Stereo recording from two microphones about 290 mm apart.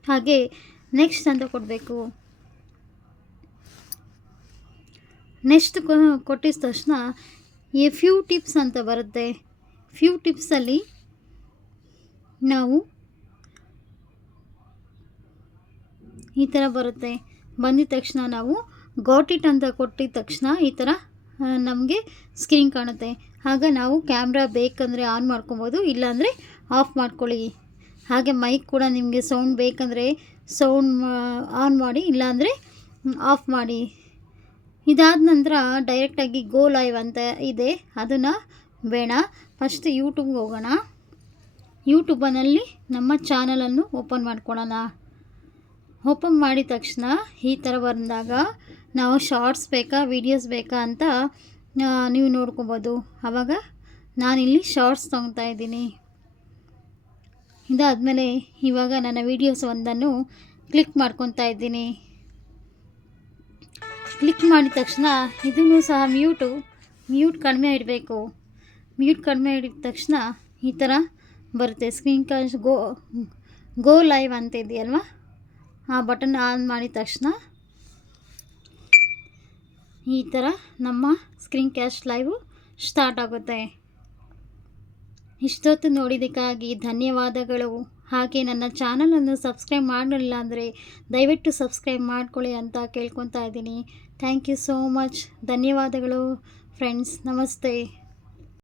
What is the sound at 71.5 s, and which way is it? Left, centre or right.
A woman's voice, right.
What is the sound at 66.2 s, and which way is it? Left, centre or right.
A woman's voice, centre.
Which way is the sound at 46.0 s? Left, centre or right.
Centre.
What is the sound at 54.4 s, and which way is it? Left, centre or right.
A woman's voice, right.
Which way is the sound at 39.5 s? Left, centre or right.
Right.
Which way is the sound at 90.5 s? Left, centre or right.
Right.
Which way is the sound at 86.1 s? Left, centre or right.
Centre.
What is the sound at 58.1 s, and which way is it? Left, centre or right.
A woman's voice, right.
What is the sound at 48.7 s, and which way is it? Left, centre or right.
A woman's voice, right.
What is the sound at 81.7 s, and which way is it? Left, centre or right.
A woman's voice, right.